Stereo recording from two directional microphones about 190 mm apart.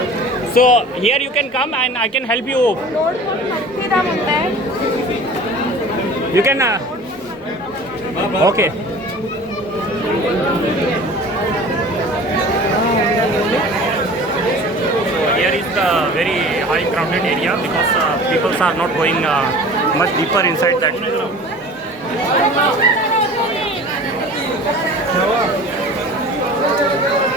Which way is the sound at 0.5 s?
40° left (ahead or behind).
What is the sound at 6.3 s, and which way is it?
Speech, 15° right (ahead or behind).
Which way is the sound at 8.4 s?
15° right (ahead or behind).